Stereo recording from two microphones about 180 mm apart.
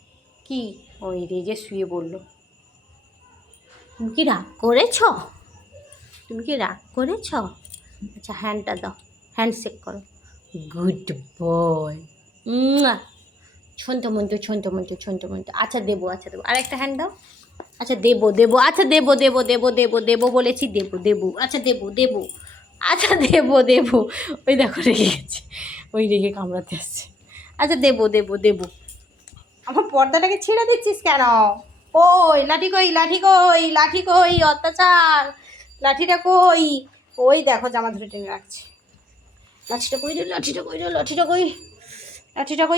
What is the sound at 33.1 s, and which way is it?
A woman's voice, 25° right (ahead or behind).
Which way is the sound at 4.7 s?
10° left (ahead or behind).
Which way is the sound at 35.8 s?
25° right (ahead or behind).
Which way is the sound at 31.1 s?
20° right (ahead or behind).